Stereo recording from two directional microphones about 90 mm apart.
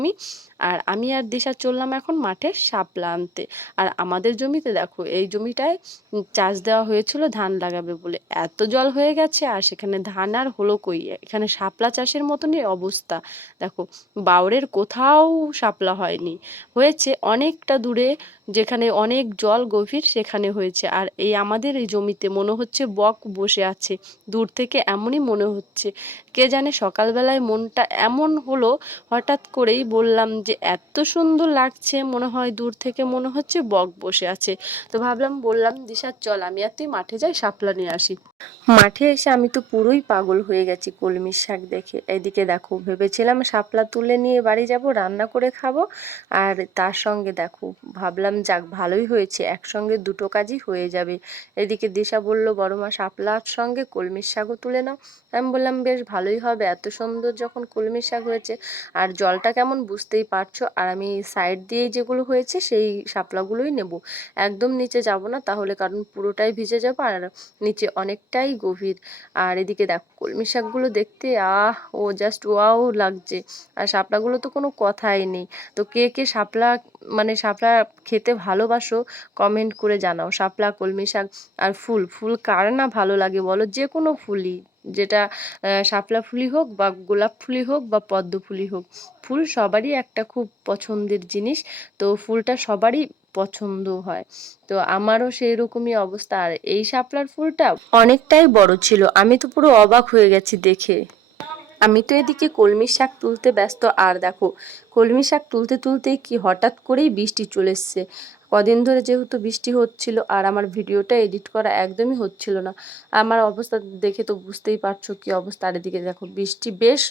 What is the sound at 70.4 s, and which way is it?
Speech, 20° right (ahead or behind).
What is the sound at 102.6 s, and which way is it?
Speech, 25° right (ahead or behind).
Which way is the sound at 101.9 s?
45° right (ahead or behind).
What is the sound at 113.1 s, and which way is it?
Speech, 20° right (ahead or behind).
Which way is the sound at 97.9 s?
30° right (ahead or behind).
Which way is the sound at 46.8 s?
25° right (ahead or behind).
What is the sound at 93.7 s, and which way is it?
Speech, 20° right (ahead or behind).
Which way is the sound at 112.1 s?
10° right (ahead or behind).